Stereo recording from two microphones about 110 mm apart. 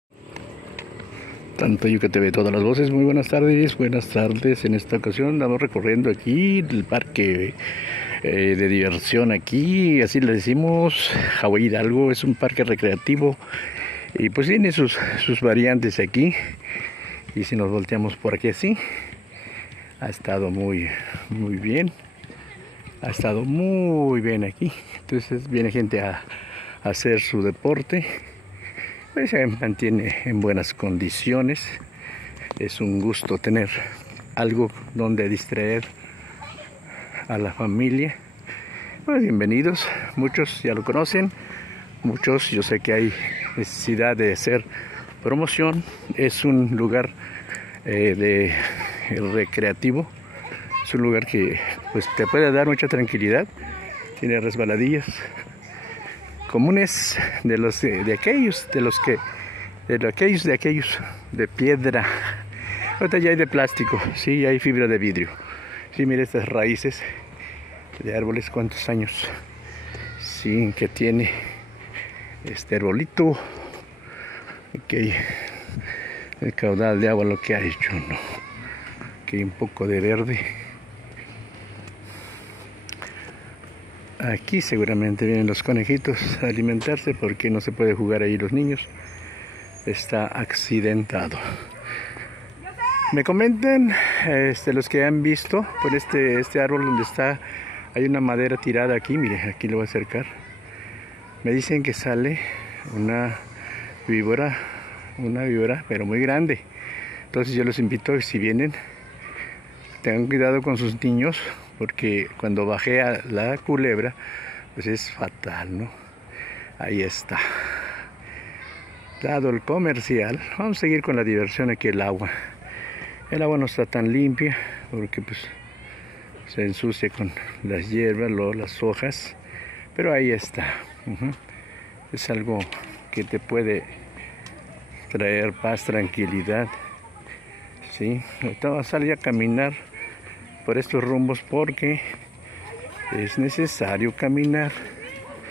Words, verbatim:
Tanto Yuca T V, todas las voces. Muy buenas tardes, buenas tardes. En esta ocasión andamos recorriendo aquí el parque eh, de diversión aquí, así le decimos, Hawái Hidalgo. Es un parque recreativo y pues tiene sus, sus variantes aquí. Y si nos volteamos por aquí así, ha estado muy, muy bien. Ha estado muy bien aquí. Entonces viene gente a, a hacer su deporte. Pues se mantiene en buenas condiciones. Es un gusto tener algo donde distraer a la familia. Pues bienvenidos, muchos ya lo conocen, muchos yo sé que hay necesidad de hacer promoción. Es un lugar eh, de recreativo, es un lugar que pues te puede dar mucha tranquilidad. Tiene resbaladillas comunes de los de aquellos de los que de aquellos de aquellos de piedra. Ahorita ya hay de plástico, sí, hay fibra de vidrio. Sí, mire estas raíces de árboles, cuántos años sí que tiene este arbolito. Okay. El caudal de agua lo que ha hecho, no. Aquí hay un poco de verde. Aquí seguramente vienen los conejitos a alimentarse porque no se puede jugar ahí los niños. Está accidentado. Me comentan este, los que han visto por este, este árbol donde está, hay una madera tirada aquí, mire, aquí lo voy a acercar. Me dicen que sale una víbora, una víbora, pero muy grande. Entonces yo los invito a que si vienen, tengan cuidado con sus niños, porque cuando bajé a la culebra, pues es fatal, ¿no? Ahí está. Dado el comercial, vamos a seguir con la diversión aquí, el agua. El agua no está tan limpia, porque pues se ensucia con las hierbas, luego las hojas, pero ahí está. Uh-huh. Es algo que te puede traer paz, tranquilidad. Sí, ahorita vas a salir a caminar por estos rumbos porque es necesario caminar.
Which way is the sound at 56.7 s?
30° left (ahead or behind).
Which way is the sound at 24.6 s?
60° left (ahead or behind).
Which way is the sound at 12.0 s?
55° left (ahead or behind).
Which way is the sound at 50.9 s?
25° left (ahead or behind).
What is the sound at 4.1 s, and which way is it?
Speech, 65° left (ahead or behind).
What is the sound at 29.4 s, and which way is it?
Speech, 5° left (ahead or behind).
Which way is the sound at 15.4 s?
25° left (ahead or behind).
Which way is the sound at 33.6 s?
35° left (ahead or behind).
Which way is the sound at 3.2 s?
85° left.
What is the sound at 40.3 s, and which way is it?
Speech, 15° left (ahead or behind).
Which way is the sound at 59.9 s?
25° left (ahead or behind).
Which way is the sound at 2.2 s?
65° left (ahead or behind).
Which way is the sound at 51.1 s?
45° left (ahead or behind).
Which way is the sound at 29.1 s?
20° left (ahead or behind).